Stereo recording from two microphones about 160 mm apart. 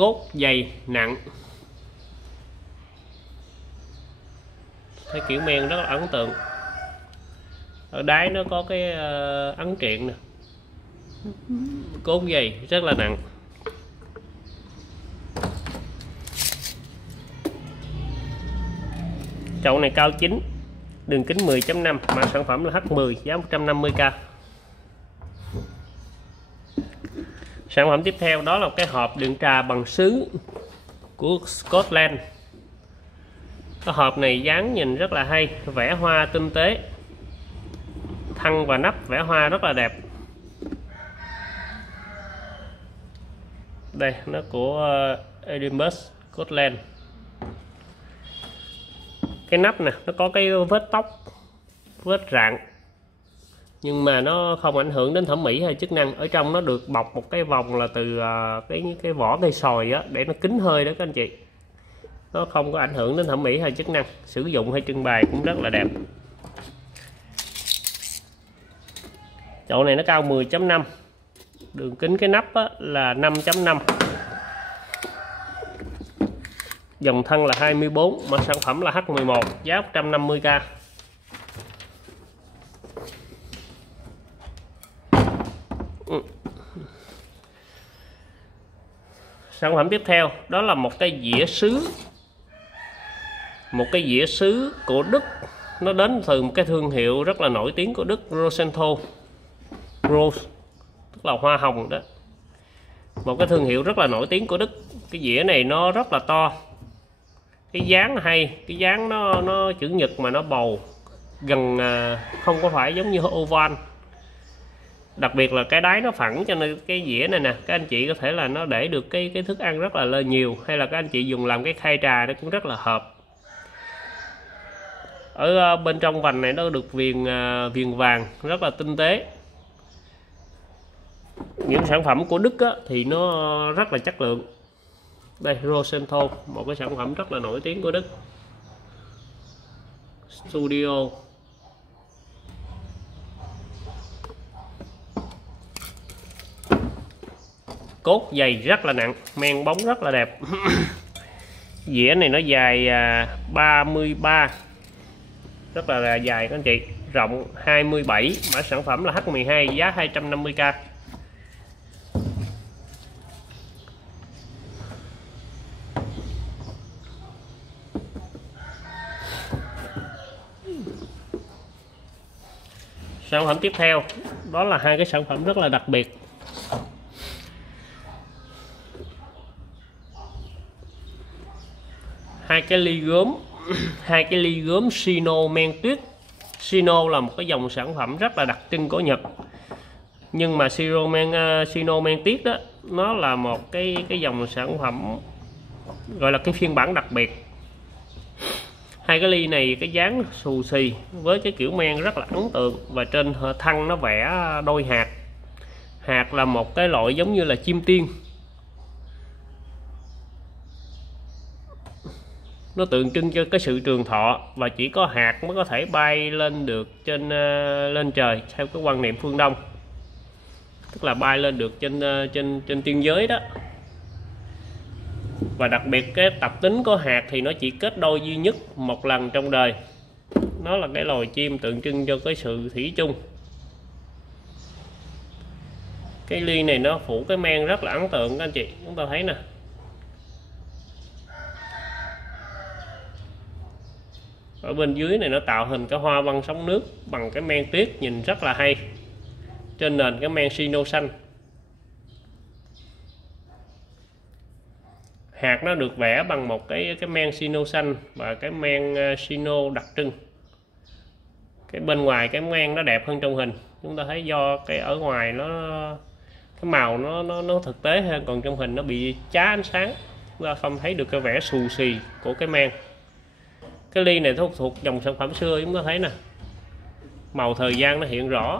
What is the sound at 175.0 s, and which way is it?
Speech, 50° left (ahead or behind).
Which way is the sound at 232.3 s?
Centre (ahead or behind).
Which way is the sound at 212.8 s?
5° left (ahead or behind).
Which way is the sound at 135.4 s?
20° left (ahead or behind).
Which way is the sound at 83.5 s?
50° right (ahead or behind).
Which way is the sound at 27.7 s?
5° right (ahead or behind).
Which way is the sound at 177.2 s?
Centre (ahead or behind).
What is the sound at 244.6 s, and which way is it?
Speech, centre (ahead or behind).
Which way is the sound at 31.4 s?
15° left (ahead or behind).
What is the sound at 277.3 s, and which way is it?
Speech, 5° right (ahead or behind).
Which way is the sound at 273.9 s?
Centre (ahead or behind).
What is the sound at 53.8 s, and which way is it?
Speech, 30° left (ahead or behind).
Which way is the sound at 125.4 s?
Centre (ahead or behind).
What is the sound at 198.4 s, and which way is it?
Speech, 10° left (ahead or behind).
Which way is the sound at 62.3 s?
25° left (ahead or behind).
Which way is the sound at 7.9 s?
5° right (ahead or behind).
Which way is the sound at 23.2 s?
10° left (ahead or behind).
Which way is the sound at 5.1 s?
5° right (ahead or behind).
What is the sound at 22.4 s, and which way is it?
Speech, 25° left (ahead or behind).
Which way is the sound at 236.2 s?
Centre (ahead or behind).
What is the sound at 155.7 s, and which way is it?
Speech, 5° left (ahead or behind).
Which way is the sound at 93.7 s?
Centre (ahead or behind).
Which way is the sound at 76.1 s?
15° left (ahead or behind).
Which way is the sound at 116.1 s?
Centre (ahead or behind).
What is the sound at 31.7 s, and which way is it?
A man's voice, centre (ahead or behind).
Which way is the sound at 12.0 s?
5° right (ahead or behind).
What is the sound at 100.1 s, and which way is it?
A man's voice, 15° left (ahead or behind).